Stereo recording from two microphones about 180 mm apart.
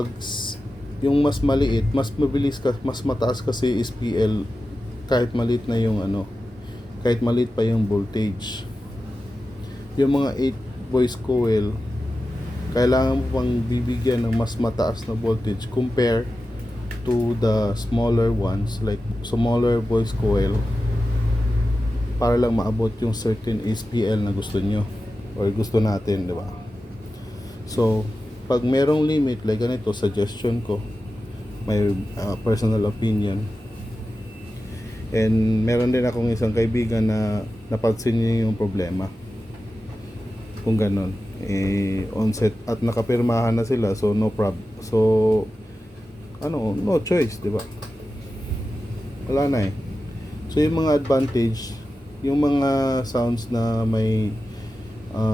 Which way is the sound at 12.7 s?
20° left (ahead or behind).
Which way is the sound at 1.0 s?
30° left (ahead or behind).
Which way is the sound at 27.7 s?
20° left (ahead or behind).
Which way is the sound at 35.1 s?
15° left (ahead or behind).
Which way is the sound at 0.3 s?
25° left (ahead or behind).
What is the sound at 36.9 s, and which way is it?
Speech, 20° left (ahead or behind).